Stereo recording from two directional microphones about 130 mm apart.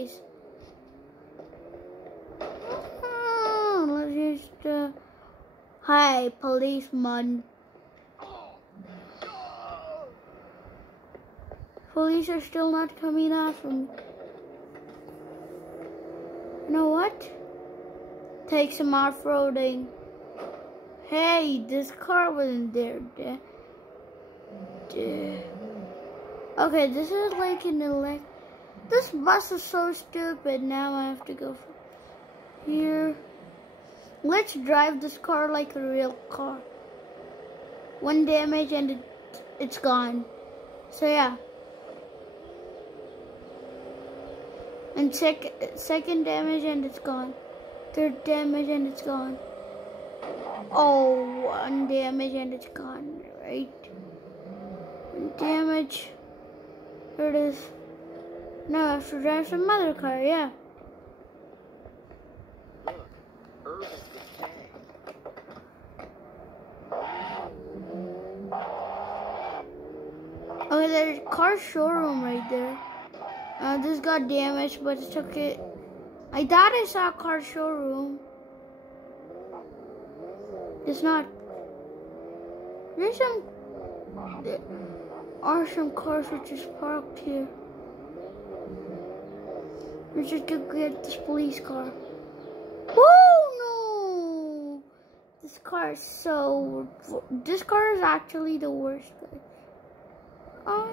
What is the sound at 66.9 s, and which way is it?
Vehicle, 30° left (ahead or behind).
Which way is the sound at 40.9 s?
25° left (ahead or behind).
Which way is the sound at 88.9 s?
30° left (ahead or behind).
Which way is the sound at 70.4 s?
30° left (ahead or behind).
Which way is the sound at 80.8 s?
25° left (ahead or behind).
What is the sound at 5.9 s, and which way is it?
Speech, 20° left (ahead or behind).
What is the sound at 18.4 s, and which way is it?
Speech, 20° left (ahead or behind).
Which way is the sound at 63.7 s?
35° left (ahead or behind).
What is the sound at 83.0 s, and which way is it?
A woman's voice, 25° left (ahead or behind).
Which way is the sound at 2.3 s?
25° left (ahead or behind).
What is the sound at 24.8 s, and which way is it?
Speech, 25° left (ahead or behind).